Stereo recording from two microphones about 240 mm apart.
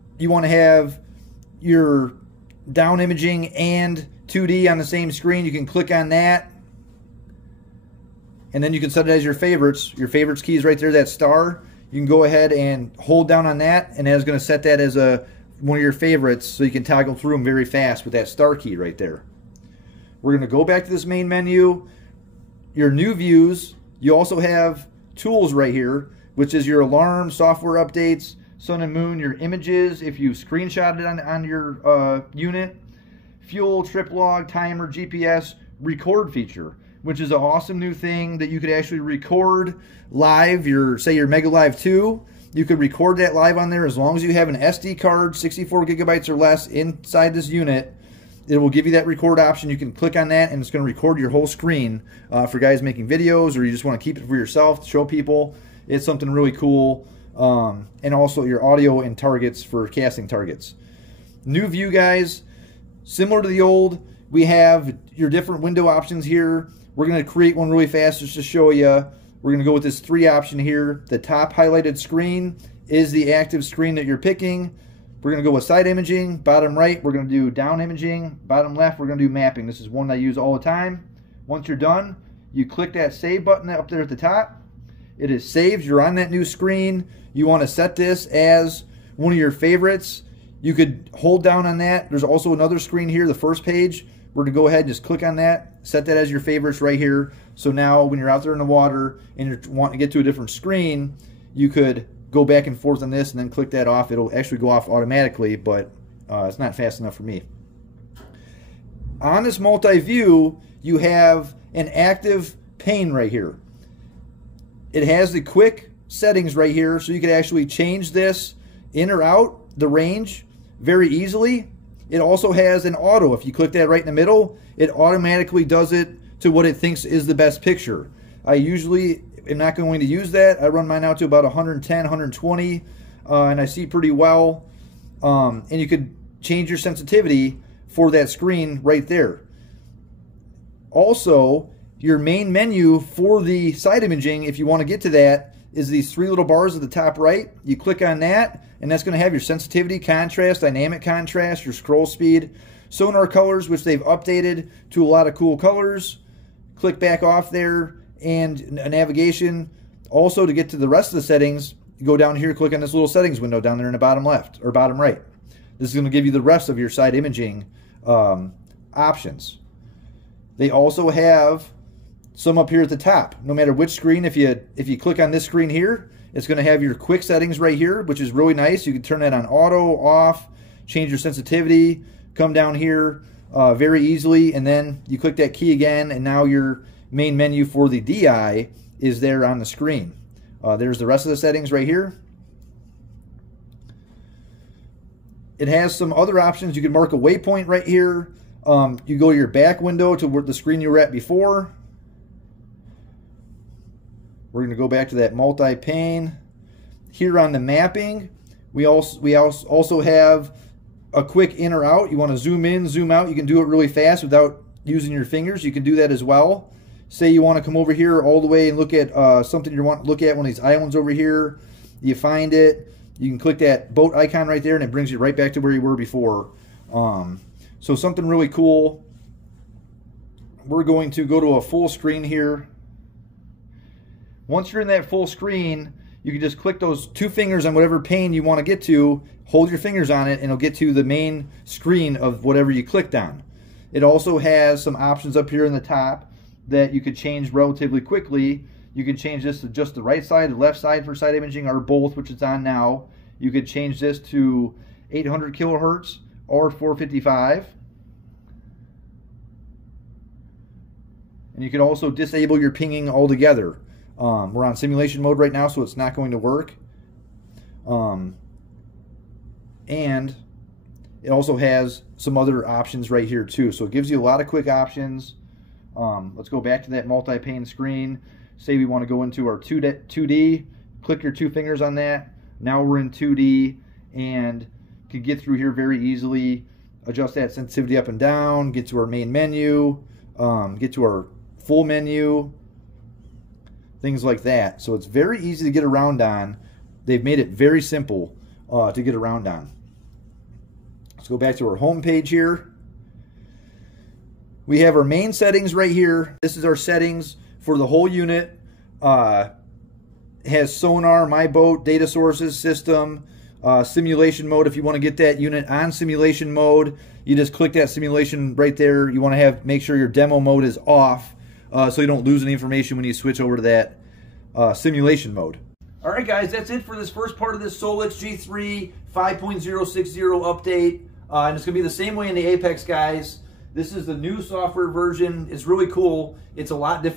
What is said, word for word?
you want to have your down imaging and two D on the same screen, you can click on that. And then you can set it as your favorites. Your favorites key is right there, that star. You can go ahead and hold down on that, and that's going to set that as a one of your favorites, so you can toggle through them very fast with that star key right there. We're going to go back to this main menu. Your new views, you also have tools right here, which is your alarm, software updates, sun and moon, your images, if you screenshot it on, on your uh, unit, fuel, trip log, timer, G P S, record feature, which is an awesome new thing that you could actually record live, your say your Mega Live two. You could record that live on there as long as you have an S D card, sixty-four gigabytes or less inside this unit. It will give you that record option. You can click on that and it's going to record your whole screen uh, for guys making videos, or you just want to keep it for yourself to show people. It's something really cool. Um, and also your audio and targets for casting targets. New view, guys, similar to the old, we have your different window options here. We're going to create one really fast just to show you. We're going to go with this three option here. The top highlighted screen is the active screen that you're picking. We're going to go with side imaging. Bottom right, we're going to do down imaging. Bottom left, we're going to do mapping. This is one I use all the time. Once you're done, you click that save button up there at the top. It is saved. You're on that new screen. You want to set this as one of your favorites. You could hold down on that. There's also another screen here, the first page. We're going to go ahead and just click on that. Set that as your favorites right here. So now when you're out there in the water and you're wanting to get to a different screen, you could go back and forth on this and then click that off. It'll actually go off automatically, but uh, it's not fast enough for me. On this multi-view, you have an active pane right here. It has the quick settings right here, so you can actually change this in or out the range very easily. It also has an auto. If you click that right in the middle, it automatically does it to what it thinks is the best picture. I usually am not going to use that. I run mine out to about one ten, one twenty, uh, and I see pretty well. Um, and you could change your sensitivity for that screen right there. Also, your main menu for the side imaging, if you want to get to that, is these three little bars at the top right. You click on that, and that's going to have your sensitivity, contrast, dynamic contrast, your scroll speed, sonar colors, which they've updated to a lot of cool colors. Click back off there, and a navigation. Also, to get to the rest of the settings, you go down here, click on this little settings window down there in the bottom left or bottom right. This is going to give you the rest of your side imaging um, options. They also have some up here at the top. No matter which screen, if you if you click on this screen here, it's going to have your quick settings right here, which is really nice. You can turn that on auto, off, change your sensitivity, come down here uh, very easily, and then you click that key again, and now your main menu for the D I is there on the screen. Uh, there's the rest of the settings right here. It has some other options. You can mark a waypoint right here. Um, you go to your back window to the screen you were at before. We're going to go back to that multi-pane. Here on the mapping, we also we also have a quick in or out. You want to zoom in, zoom out. You can do it really fast without using your fingers. You can do that as well. Say you want to come over here all the way and look at uh, something you want to look at, one of these islands over here. You find it. You can click that boat icon right there, and it brings you right back to where you were before. Um, so something really cool. We're going to go to a full screen here. Once you're in that full screen, you can just click those two fingers on whatever pane you want to get to, hold your fingers on it, and it'll get to the main screen of whatever you clicked on. It also has some options up here in the top that you could change relatively quickly. You can change this to just the right side, the left side for side imaging, or both, which it's on now. You could change this to eight hundred kilohertz or four fifty-five. And you can also disable your pinging altogether. Um, we're on simulation mode right now, so it's not going to work. Um, and it also has some other options right here too. So it gives you a lot of quick options. Um, let's go back to that multi-pane screen. Say we want to go into our two D. Click your two fingers on that. Now we're in two D and can get through here very easily. Adjust that sensitivity up and down. Get to our main menu. Um, get to our full menu. Things like that. So it's very easy to get around on. They've made it very simple uh, to get around on. Let's go back to our home page here. We have our main settings right here. This is our settings for the whole unit. Uh, it has sonar, my boat, data sources, system, uh, simulation mode. If you want to get that unit on simulation mode, you just click that simulation right there. You want to have make sure your demo mode is off. Uh, so you don't lose any information when you switch over to that uh, simulation mode. All right, guys, that's it for this first part of this Solix G three five point oh six oh update. Uh, and it's going to be the same way in the Apex, guys. This is the new software version. It's really cool. It's a lot different.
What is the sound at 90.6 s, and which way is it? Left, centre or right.
Speech, left.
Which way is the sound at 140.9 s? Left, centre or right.
Left.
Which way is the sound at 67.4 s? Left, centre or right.
Left.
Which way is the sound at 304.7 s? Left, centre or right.
Left.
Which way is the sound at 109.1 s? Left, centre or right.
Left.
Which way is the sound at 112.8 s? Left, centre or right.
Left.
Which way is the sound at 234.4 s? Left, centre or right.
Left.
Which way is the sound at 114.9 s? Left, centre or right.
Left.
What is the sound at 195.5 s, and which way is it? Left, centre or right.
Speech, left.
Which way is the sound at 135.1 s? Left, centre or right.
Left.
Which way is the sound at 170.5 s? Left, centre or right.
Left.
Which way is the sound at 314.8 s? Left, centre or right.
Left.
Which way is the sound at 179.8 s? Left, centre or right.
Left.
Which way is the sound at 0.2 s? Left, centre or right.
Left.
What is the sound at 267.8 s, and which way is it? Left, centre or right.
Speech, left.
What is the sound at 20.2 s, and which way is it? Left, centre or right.
Speech, left.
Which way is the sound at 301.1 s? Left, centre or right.
Left.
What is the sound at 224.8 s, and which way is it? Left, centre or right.
Speech, left.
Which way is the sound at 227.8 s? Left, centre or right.
Left.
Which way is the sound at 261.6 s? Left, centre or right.
Left.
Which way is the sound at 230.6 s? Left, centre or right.
Left.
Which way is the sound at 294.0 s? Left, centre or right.
Left.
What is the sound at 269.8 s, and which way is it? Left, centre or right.
Speech, left.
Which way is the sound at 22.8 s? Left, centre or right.
Left.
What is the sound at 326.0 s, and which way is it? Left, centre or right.
Speech, centre.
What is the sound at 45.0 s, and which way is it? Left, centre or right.
Speech, left.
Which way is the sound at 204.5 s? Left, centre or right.
Left.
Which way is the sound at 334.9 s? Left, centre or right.
Centre.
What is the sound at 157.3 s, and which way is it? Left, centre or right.
Speech, left.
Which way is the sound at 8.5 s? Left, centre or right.
Left.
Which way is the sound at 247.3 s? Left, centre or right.
Left.